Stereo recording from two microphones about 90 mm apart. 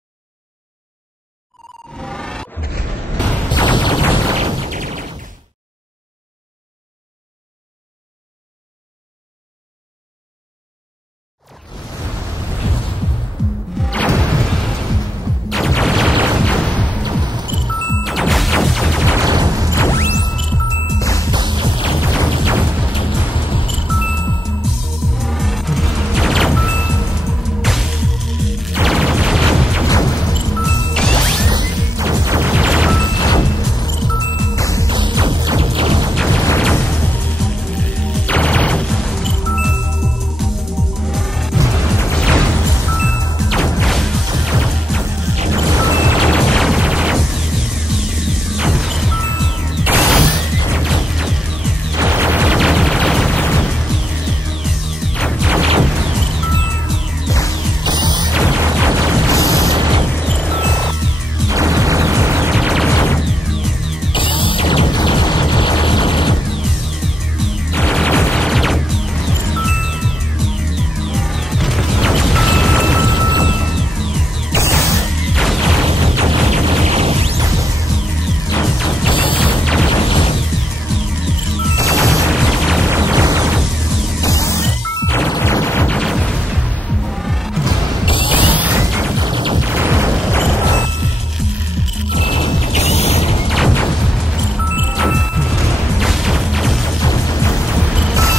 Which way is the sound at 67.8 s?
15° left (ahead or behind).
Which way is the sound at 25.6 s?
Centre (ahead or behind).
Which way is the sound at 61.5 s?
35° right (ahead or behind).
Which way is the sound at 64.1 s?
70° left (ahead or behind).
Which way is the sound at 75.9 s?
80° right.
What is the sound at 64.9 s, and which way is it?
Music, 55° left (ahead or behind).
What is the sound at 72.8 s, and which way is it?
Music, 20° right (ahead or behind).